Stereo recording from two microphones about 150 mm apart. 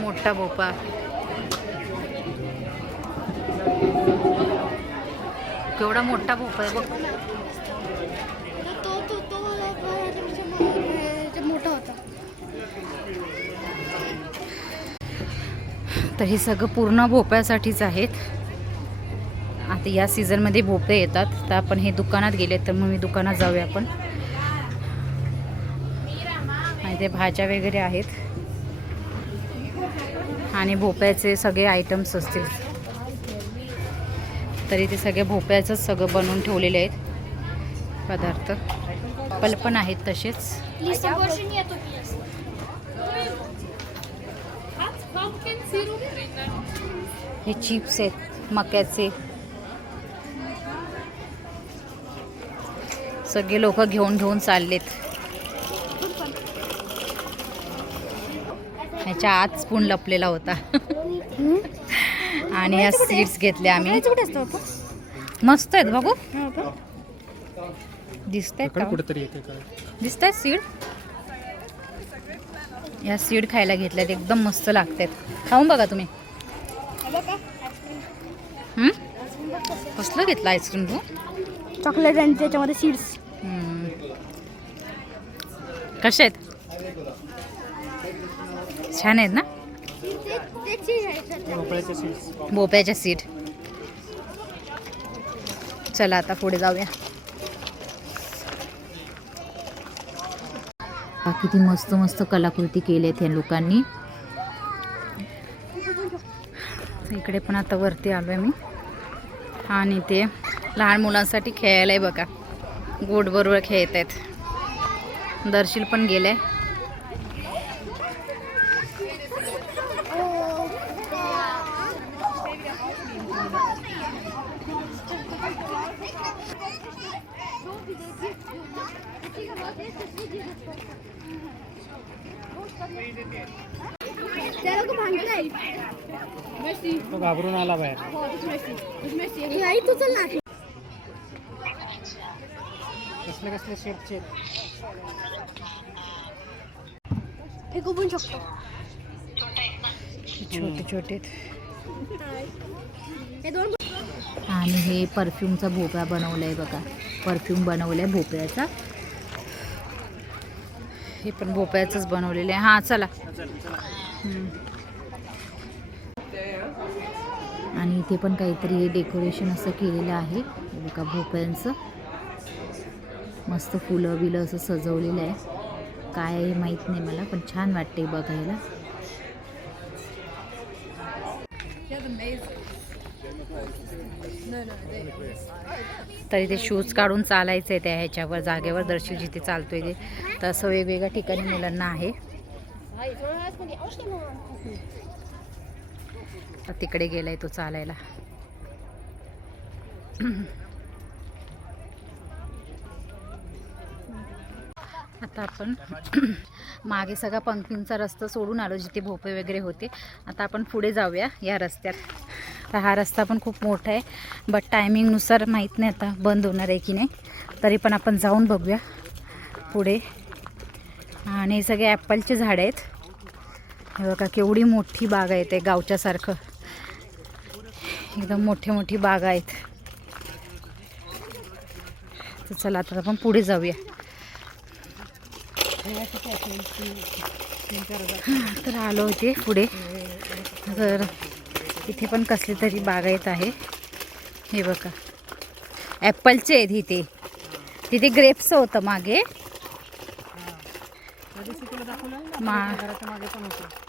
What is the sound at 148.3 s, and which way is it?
Speech, 55° left (ahead or behind).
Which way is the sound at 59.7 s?
Centre (ahead or behind).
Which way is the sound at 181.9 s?
65° right (ahead or behind).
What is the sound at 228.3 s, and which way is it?
Speech, 5° right (ahead or behind).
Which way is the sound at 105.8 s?
65° left (ahead or behind).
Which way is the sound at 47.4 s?
10° right (ahead or behind).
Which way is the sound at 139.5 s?
90° right.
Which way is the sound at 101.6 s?
Centre (ahead or behind).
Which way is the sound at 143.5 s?
55° left (ahead or behind).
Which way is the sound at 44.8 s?
75° left (ahead or behind).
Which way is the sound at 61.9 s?
Centre (ahead or behind).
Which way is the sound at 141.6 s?
45° left (ahead or behind).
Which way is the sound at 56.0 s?
30° left (ahead or behind).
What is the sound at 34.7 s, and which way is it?
Speech, centre (ahead or behind).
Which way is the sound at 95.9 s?
5° left (ahead or behind).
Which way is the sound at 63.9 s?
60° left (ahead or behind).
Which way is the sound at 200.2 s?
20° left (ahead or behind).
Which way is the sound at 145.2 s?
40° left (ahead or behind).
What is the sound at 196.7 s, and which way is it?
Speech, 20° left (ahead or behind).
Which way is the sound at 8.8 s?
50° left (ahead or behind).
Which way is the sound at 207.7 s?
Centre (ahead or behind).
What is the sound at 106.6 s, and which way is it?
Speech, 10° left (ahead or behind).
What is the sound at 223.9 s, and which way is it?
Speech, 15° left (ahead or behind).